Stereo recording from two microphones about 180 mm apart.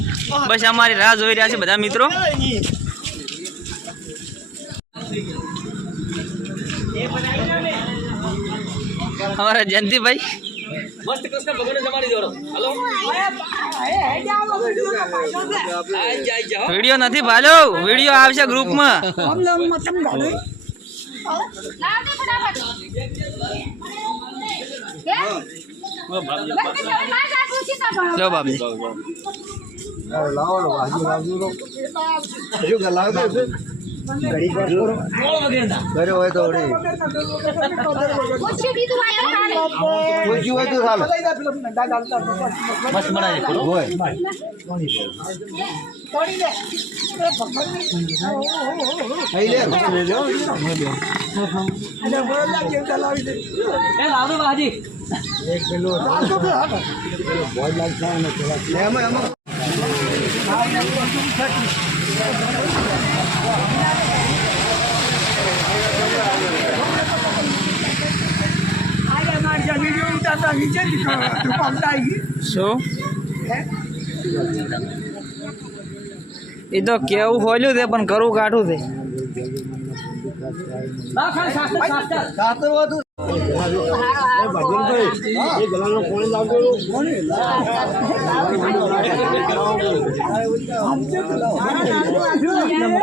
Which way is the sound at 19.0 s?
60° right (ahead or behind).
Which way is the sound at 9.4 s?
5° left (ahead or behind).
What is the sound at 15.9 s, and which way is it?
A man's voice, 60° left (ahead or behind).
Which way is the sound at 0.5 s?
10° left (ahead or behind).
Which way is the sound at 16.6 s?
Centre (ahead or behind).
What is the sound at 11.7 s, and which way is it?
A man's voice, 90° left.